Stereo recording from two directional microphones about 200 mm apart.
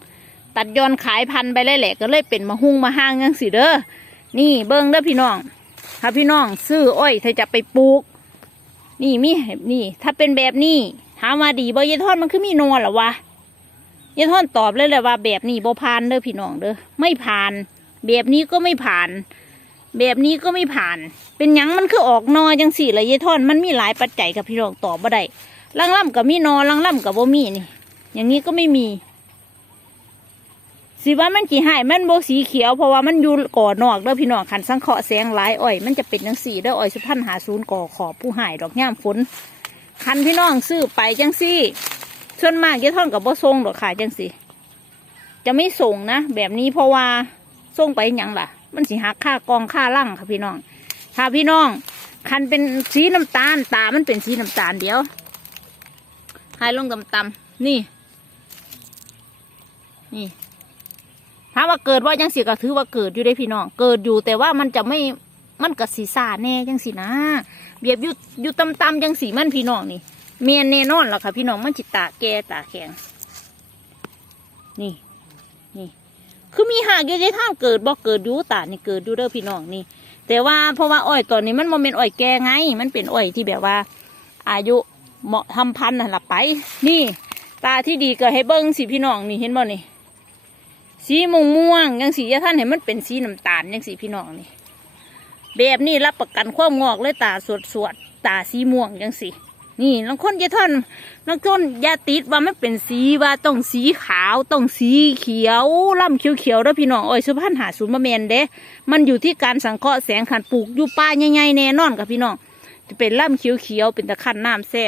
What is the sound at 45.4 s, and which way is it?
Speech, 5° left (ahead or behind).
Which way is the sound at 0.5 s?
5° left (ahead or behind).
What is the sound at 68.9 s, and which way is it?
A woman's voice, 10° left (ahead or behind).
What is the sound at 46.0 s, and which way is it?
Speech, 10° left (ahead or behind).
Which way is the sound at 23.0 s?
5° left (ahead or behind).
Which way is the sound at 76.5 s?
5° left (ahead or behind).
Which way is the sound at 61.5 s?
10° left (ahead or behind).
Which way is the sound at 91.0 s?
Centre (ahead or behind).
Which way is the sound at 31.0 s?
10° left (ahead or behind).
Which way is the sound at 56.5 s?
Centre (ahead or behind).